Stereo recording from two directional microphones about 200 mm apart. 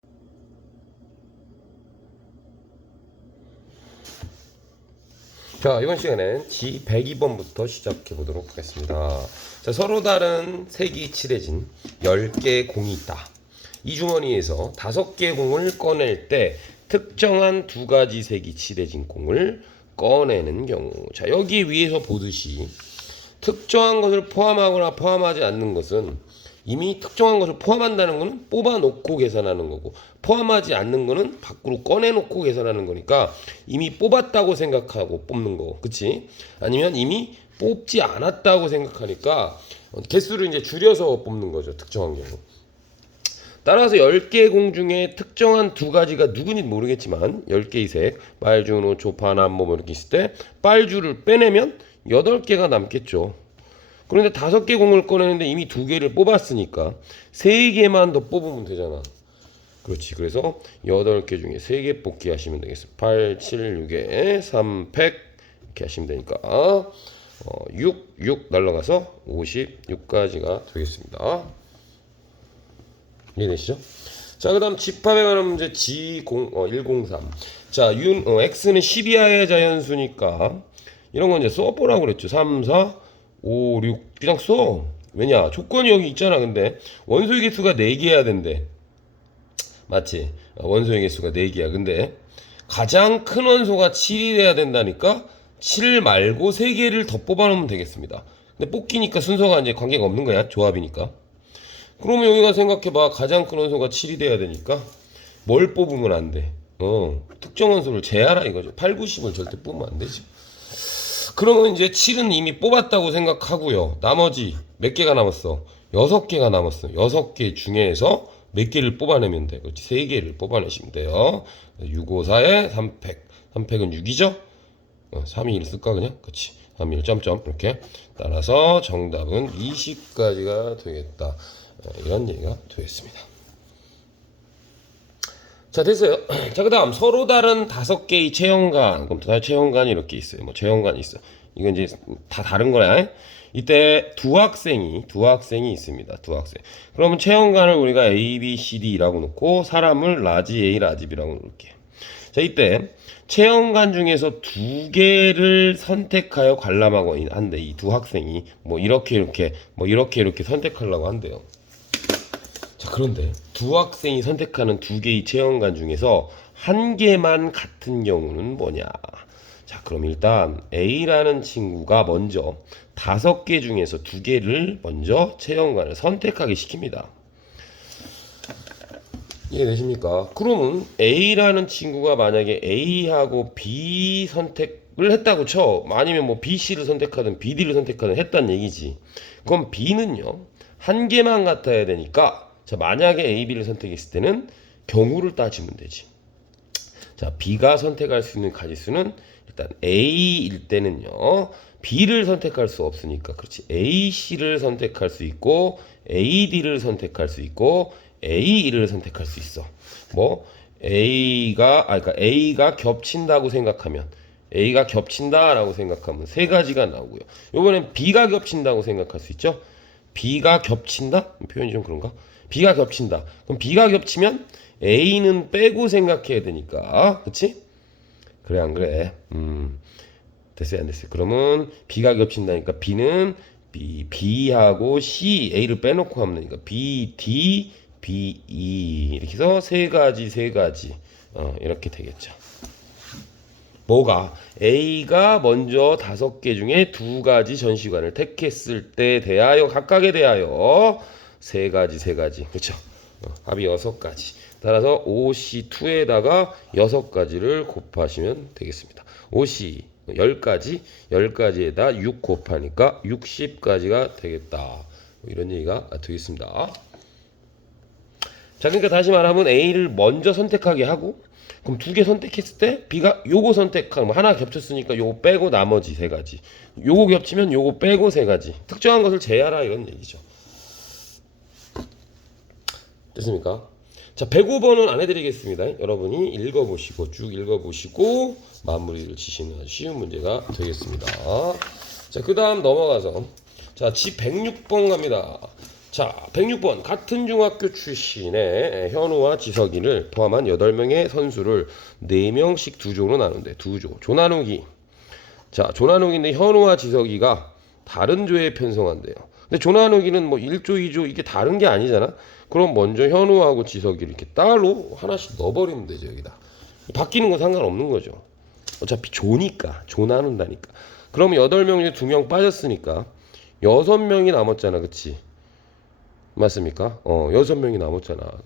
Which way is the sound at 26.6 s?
20° left (ahead or behind).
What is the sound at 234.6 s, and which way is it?
Speech, 40° left (ahead or behind).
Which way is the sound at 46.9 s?
40° left (ahead or behind).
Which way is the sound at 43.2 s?
40° left (ahead or behind).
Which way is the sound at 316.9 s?
30° left (ahead or behind).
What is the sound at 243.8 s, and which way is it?
Speech, 35° left (ahead or behind).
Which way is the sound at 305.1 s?
45° left (ahead or behind).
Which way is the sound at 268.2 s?
45° left (ahead or behind).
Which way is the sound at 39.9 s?
20° left (ahead or behind).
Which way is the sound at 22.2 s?
20° left (ahead or behind).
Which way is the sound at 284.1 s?
35° left (ahead or behind).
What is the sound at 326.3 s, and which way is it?
A man's voice, 50° left (ahead or behind).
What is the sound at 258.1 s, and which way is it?
Speech, 45° left (ahead or behind).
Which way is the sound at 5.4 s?
10° left (ahead or behind).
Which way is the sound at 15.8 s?
35° left (ahead or behind).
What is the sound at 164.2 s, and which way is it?
Speech, 35° left (ahead or behind).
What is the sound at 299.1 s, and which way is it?
Speech, 35° left (ahead or behind).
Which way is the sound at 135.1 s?
15° left (ahead or behind).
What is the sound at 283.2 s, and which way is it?
Speech, 25° left (ahead or behind).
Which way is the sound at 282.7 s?
30° left (ahead or behind).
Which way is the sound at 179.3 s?
20° left (ahead or behind).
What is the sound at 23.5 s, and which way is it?
Speech, 35° left (ahead or behind).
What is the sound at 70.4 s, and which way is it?
Speech, 20° left (ahead or behind).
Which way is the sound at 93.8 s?
35° left (ahead or behind).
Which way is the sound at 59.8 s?
35° left (ahead or behind).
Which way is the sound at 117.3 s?
30° left (ahead or behind).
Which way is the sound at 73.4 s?
25° left (ahead or behind).